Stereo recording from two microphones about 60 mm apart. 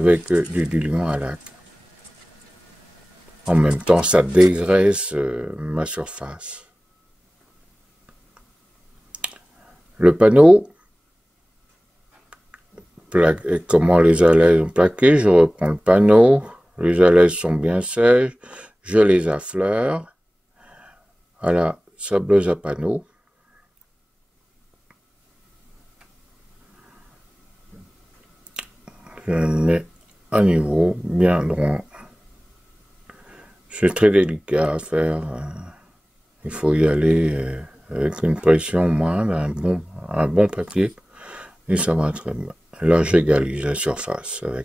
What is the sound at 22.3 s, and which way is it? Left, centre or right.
Speech, centre.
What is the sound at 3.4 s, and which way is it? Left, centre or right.
Speech, centre.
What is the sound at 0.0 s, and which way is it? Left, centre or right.
Speech, right.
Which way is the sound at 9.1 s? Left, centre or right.
Centre.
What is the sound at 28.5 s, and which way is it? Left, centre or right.
Finger snapping, centre.